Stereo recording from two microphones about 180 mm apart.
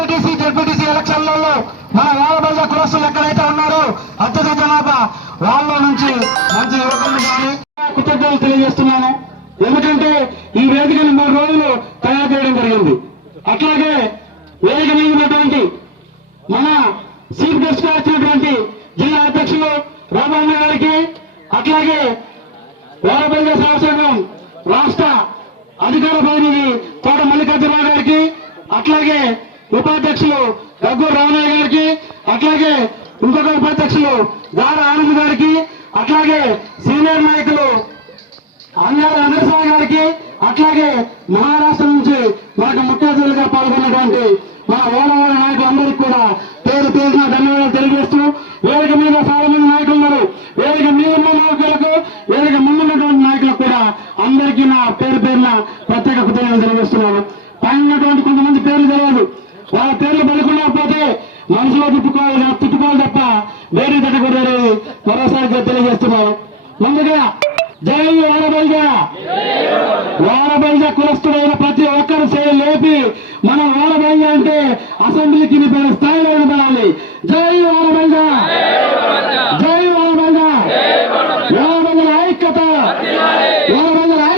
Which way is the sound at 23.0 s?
55° right (ahead or behind).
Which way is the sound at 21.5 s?
50° right (ahead or behind).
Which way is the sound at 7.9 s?
45° right (ahead or behind).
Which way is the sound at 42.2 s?
55° right (ahead or behind).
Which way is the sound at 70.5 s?
45° right (ahead or behind).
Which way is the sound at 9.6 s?
50° right (ahead or behind).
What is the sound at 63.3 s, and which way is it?
A man's voice, 50° right (ahead or behind).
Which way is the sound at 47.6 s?
50° right (ahead or behind).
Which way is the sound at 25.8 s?
55° right (ahead or behind).